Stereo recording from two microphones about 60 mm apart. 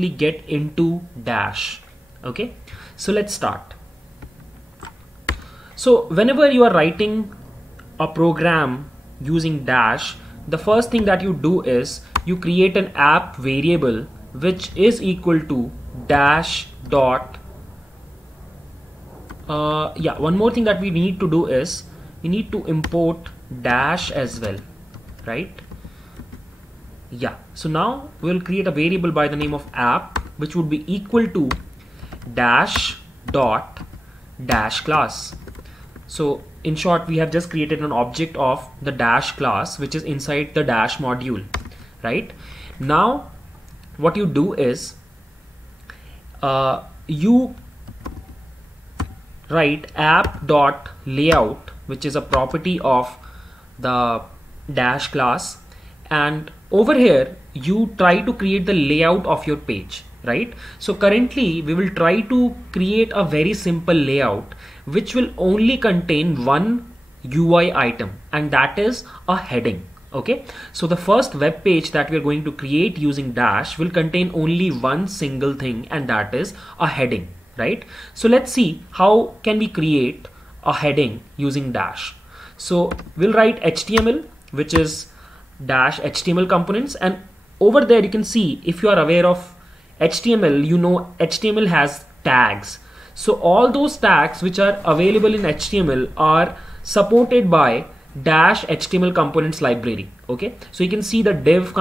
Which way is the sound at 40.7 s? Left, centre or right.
Centre.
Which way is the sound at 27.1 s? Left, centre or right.
Centre.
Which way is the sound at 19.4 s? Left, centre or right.
Centre.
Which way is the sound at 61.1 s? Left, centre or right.
Centre.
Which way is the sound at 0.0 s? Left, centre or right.
Centre.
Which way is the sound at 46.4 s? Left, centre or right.
Centre.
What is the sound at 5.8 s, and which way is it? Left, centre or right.
Speech, centre.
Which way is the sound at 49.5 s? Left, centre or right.
Centre.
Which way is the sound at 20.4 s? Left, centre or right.
Centre.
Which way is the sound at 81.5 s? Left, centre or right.
Centre.